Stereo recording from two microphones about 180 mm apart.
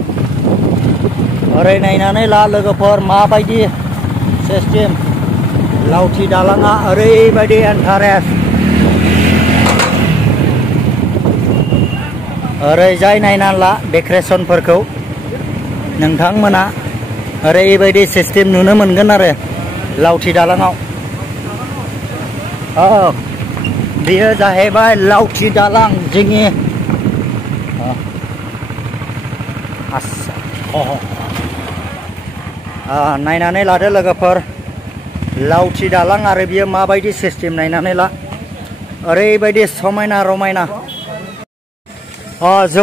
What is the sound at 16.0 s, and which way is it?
Speech, 10° left (ahead or behind).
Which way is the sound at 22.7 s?
15° right (ahead or behind).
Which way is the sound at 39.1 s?
5° left (ahead or behind).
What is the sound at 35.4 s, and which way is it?
Speech, centre (ahead or behind).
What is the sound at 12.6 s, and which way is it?
Speech, centre (ahead or behind).